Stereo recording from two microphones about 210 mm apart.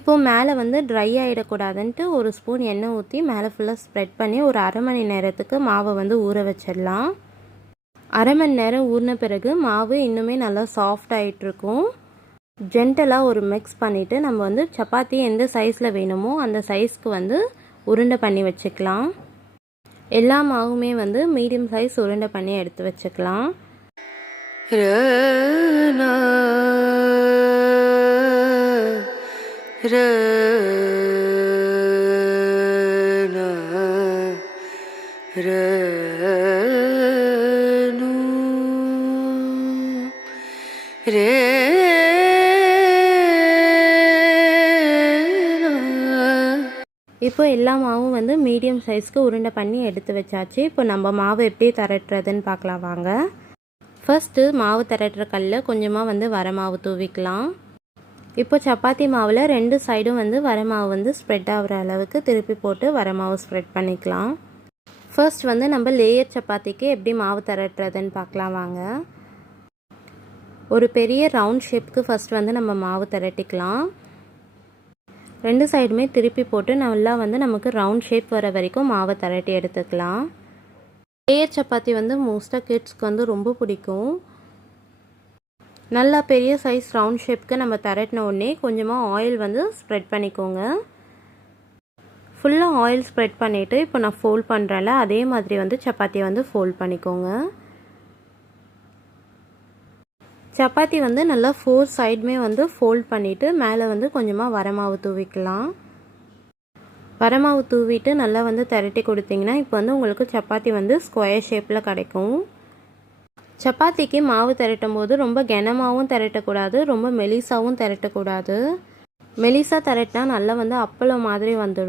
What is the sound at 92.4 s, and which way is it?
A woman's voice, 10° right (ahead or behind).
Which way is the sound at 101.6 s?
10° right (ahead or behind).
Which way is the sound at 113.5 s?
15° right (ahead or behind).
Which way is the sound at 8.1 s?
10° right (ahead or behind).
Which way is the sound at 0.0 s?
10° right (ahead or behind).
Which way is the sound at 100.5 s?
10° right (ahead or behind).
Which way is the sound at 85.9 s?
15° right (ahead or behind).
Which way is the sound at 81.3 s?
20° right (ahead or behind).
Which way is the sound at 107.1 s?
10° right (ahead or behind).